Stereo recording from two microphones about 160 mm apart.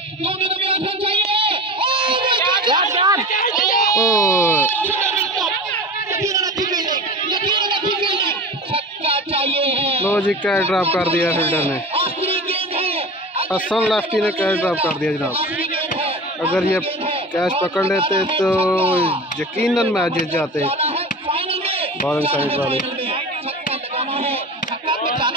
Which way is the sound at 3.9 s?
20° left (ahead or behind).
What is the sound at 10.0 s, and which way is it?
Speech, 10° left (ahead or behind).